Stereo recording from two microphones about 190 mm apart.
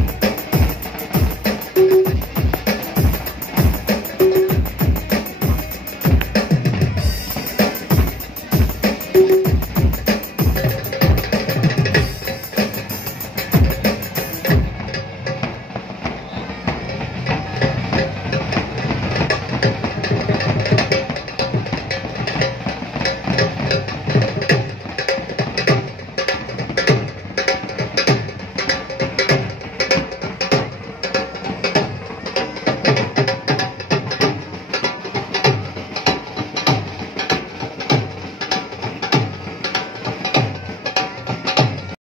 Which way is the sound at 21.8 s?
50° left (ahead or behind).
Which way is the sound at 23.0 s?
50° left (ahead or behind).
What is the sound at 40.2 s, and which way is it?
Music, 20° right (ahead or behind).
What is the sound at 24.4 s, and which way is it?
Music, 50° left (ahead or behind).